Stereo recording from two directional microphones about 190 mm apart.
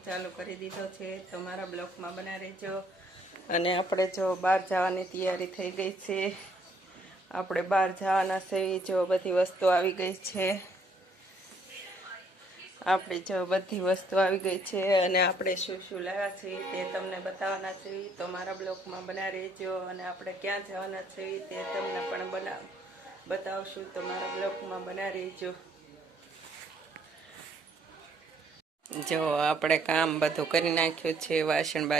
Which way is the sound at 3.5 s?
30° left (ahead or behind).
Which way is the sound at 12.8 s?
Centre (ahead or behind).